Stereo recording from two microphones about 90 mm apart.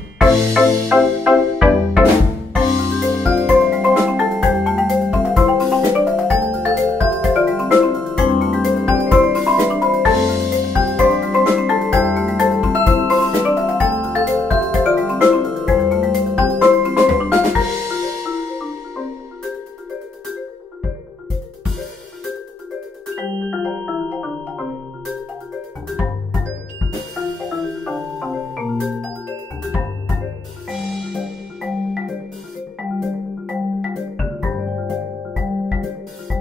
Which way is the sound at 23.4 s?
20° left (ahead or behind).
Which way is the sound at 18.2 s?
30° right (ahead or behind).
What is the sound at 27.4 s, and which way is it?
Marimba, centre (ahead or behind).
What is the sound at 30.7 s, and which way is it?
Music, centre (ahead or behind).